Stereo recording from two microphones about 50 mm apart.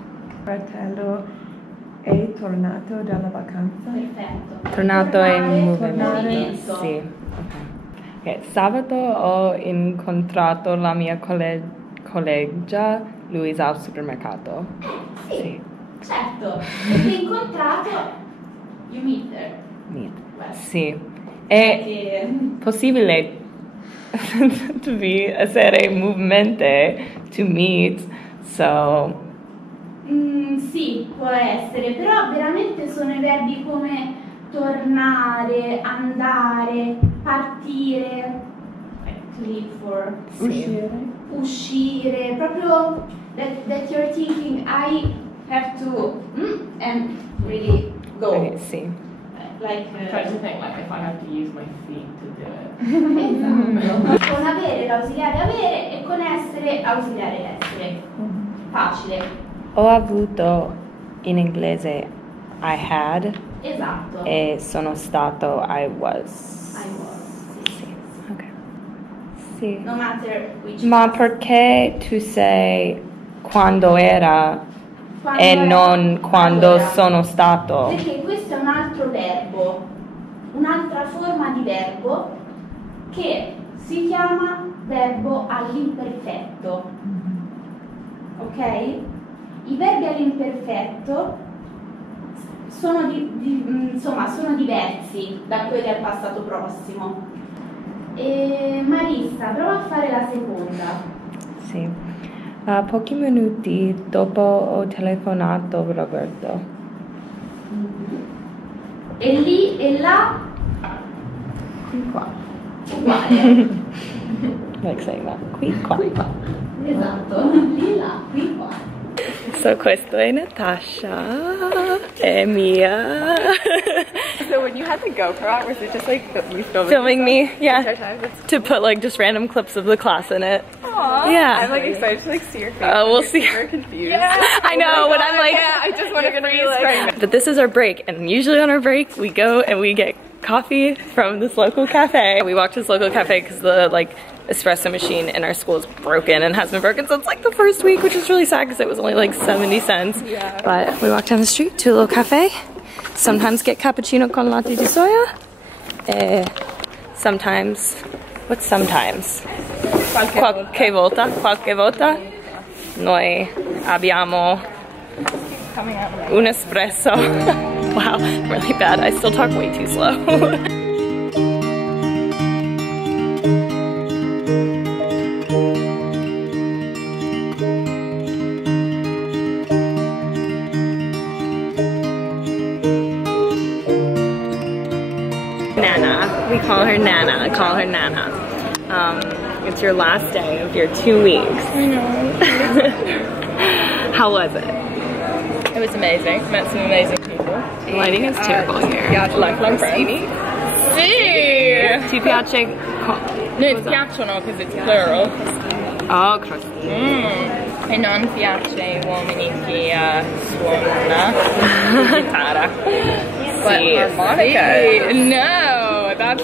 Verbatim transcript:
Fratello è tornato dalla vacanza? Perfetto. Tornato in movimento. Sì. Okay. Okay. Sabato ho incontrato la mia colleg- collega Luisa al supermercato. Sì, sì. Certo. E ti hai incontrato? You meet her. Meet. Well. Sì. È che... possibile to be essere movente to meet, so... Mm, sì, può essere, però veramente sono i verbi come tornare, andare, partire, to leave for, sì. uscire, uscire, proprio that, that you're thinking I have to mm, and really go. Okay, sì. Like, uh, try to think like if I have to use my feet to do it. Esatto. Con avere l'ausiliare avere e con essere ausiliare essere. Facile. Ho avuto in inglese I had. Esatto. E sono stato I was. I was. Sì. Sì. Ok. Sì. No matter which. Ma perché tu sei quando era quando e era, non quando allora, sono stato? Perché questo è un altro verbo, un'altra forma di verbo che si chiama verbo all'imperfetto. Ok? I verbi all'imperfetto sono, di, di, insomma, sono diversi da quelli al passato prossimo. E Marissa, prova a fare la seconda. Sì. A pochi minuti dopo ho telefonato a Roberto. Mm-hmm. E lì e là? Qua. Uguale. Like saying that. Qui, qua. Qui, qua. Esatto. Lì, là, qui, qua. So questo è Natasha e Mia. So when you had the GoPro out, was it just like you filming, filming me? Yeah. To put like just random clips of the class in it. Aww. Yeah. I'm like excited to like see your face. Oh, uh, we'll see. Super confused. Yeah. I know. Oh when I'm like, yeah, I just want to freeze. Like, but this is our break, and usually on our break we go and we get coffee from this local cafe. We walked to this local cafe because the like espresso machine in our school is broken and has been broken since like the first week, which is really sad because it was only like seventy cents. Yeah. But we walk down the street to a little cafe. Sometimes get cappuccino con latte di soia. Uh, sometimes, what's sometimes? Qualche volta. Qualche volta. Noi abbiamo un espresso. Wow, really bad. I still talk way too slow. Nana. We call her Nana. I call her Nana. Um, it's your last day of your two weeks. I know. How was it? It was amazing. Met some amazing people. The lighting is terrible uh, here. Yeah, lifelong friends. Sì! Ti piace? No, ti piacciono because it's plural. Oh, crostini. Mm. E non piace uomini che uh, suona chitarra. But sì, harmonica. Sì. No, that's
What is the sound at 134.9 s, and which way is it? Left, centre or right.
Speech, left.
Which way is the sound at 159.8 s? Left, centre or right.
Left.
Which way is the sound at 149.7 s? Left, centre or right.
Centre.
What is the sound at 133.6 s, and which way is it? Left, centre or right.
Speech, left.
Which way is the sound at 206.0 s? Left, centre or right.
Left.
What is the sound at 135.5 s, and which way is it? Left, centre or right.
A woman's voice, left.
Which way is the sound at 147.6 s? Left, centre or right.
Centre.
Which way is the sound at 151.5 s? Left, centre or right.
Centre.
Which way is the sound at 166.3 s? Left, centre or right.
Centre.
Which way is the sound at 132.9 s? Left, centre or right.
Centre.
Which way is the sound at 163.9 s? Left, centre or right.
Centre.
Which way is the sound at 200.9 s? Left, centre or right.
Right.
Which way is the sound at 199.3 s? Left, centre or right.
Right.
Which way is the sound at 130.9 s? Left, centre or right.
Left.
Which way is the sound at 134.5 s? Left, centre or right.
Centre.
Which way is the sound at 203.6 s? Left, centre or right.
Right.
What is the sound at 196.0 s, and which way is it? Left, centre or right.
Speech, right.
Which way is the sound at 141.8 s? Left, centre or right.
Left.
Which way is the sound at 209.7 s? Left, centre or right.
Right.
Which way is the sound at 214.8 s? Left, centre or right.
Right.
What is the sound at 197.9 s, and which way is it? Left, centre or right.
Speech, left.